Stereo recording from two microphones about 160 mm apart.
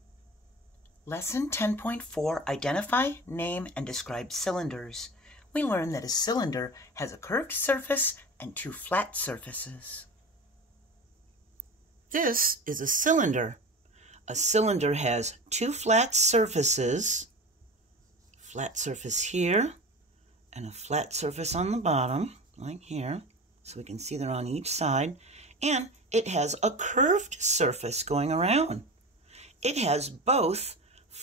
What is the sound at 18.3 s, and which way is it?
Speech, 50° right (ahead or behind).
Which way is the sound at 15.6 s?
45° right (ahead or behind).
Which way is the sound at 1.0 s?
15° left (ahead or behind).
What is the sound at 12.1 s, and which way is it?
Speech, 60° right (ahead or behind).